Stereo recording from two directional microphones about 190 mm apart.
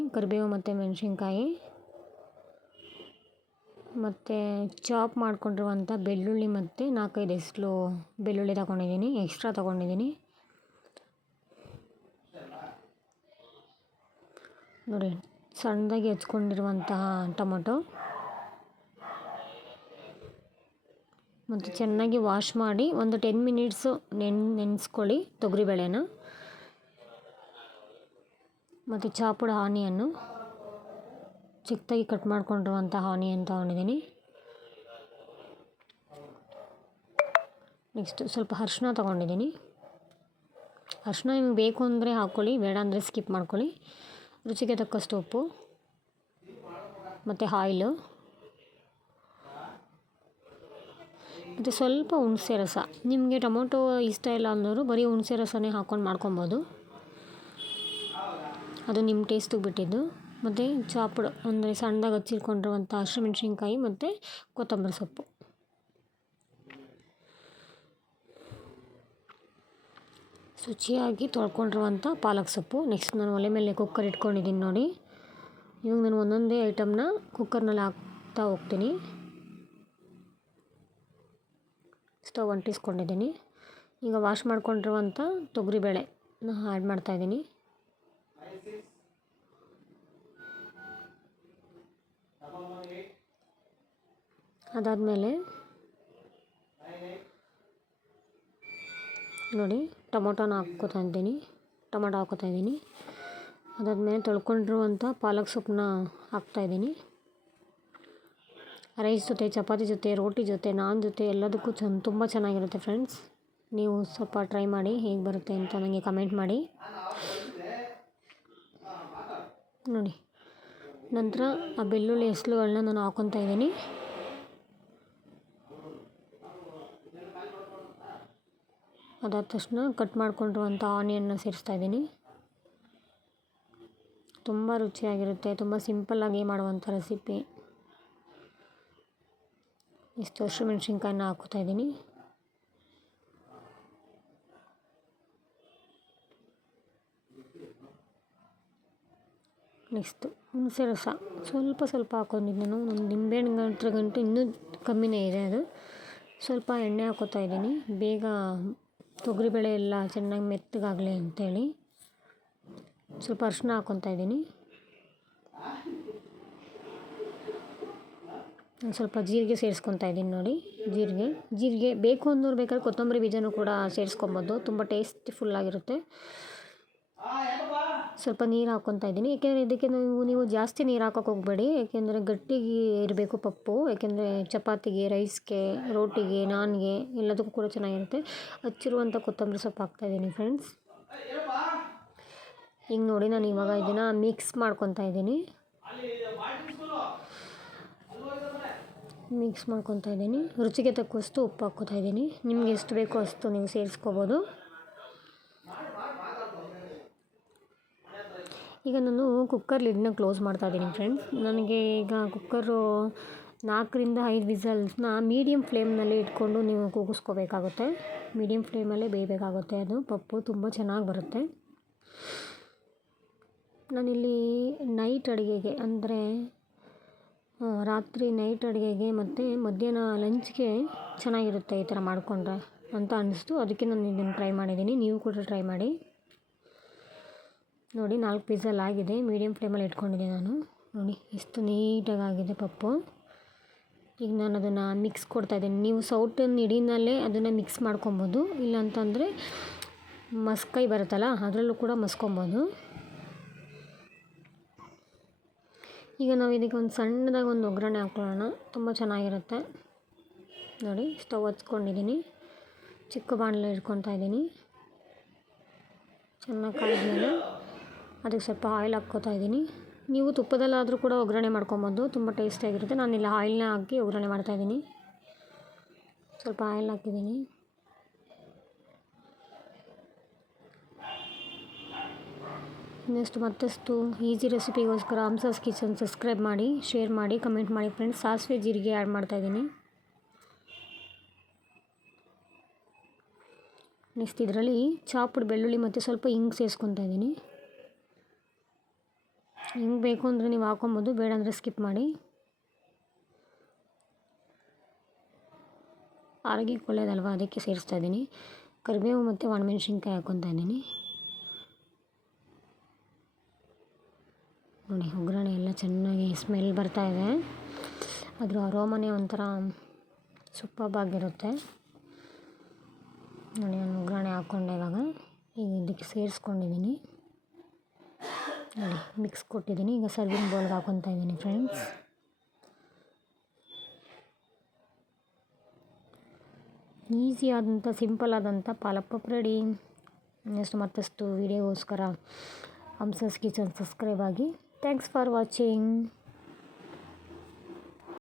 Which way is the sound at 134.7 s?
Centre (ahead or behind).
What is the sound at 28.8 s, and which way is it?
Speech, centre (ahead or behind).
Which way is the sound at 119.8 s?
Centre (ahead or behind).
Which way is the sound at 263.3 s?
5° left (ahead or behind).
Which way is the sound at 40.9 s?
5° right (ahead or behind).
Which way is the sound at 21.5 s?
Centre (ahead or behind).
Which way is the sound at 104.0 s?
Centre (ahead or behind).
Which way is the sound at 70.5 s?
Centre (ahead or behind).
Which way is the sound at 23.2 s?
Centre (ahead or behind).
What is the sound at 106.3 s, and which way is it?
A woman's voice, centre (ahead or behind).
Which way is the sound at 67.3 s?
10° right (ahead or behind).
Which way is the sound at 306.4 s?
5° left (ahead or behind).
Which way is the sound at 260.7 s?
5° left (ahead or behind).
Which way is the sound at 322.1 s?
Centre (ahead or behind).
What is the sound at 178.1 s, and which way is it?
A woman's voice, centre (ahead or behind).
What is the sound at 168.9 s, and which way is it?
A woman's voice, centre (ahead or behind).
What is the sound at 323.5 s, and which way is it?
Speech, 5° left (ahead or behind).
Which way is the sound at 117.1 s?
5° right (ahead or behind).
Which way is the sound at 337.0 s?
5° left (ahead or behind).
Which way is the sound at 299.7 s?
Centre (ahead or behind).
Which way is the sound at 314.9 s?
5° left (ahead or behind).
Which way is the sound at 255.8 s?
5° left (ahead or behind).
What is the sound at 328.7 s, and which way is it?
A woman's voice, 5° left (ahead or behind).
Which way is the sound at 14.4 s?
5° right (ahead or behind).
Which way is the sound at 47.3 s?
5° right (ahead or behind).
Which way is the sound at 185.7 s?
Centre (ahead or behind).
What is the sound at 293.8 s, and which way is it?
A woman's voice, centre (ahead or behind).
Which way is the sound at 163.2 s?
Centre (ahead or behind).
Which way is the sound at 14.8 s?
5° right (ahead or behind).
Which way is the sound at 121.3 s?
Centre (ahead or behind).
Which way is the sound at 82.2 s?
Centre (ahead or behind).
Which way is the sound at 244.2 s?
Centre (ahead or behind).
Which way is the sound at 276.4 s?
5° left (ahead or behind).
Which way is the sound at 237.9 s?
10° left (ahead or behind).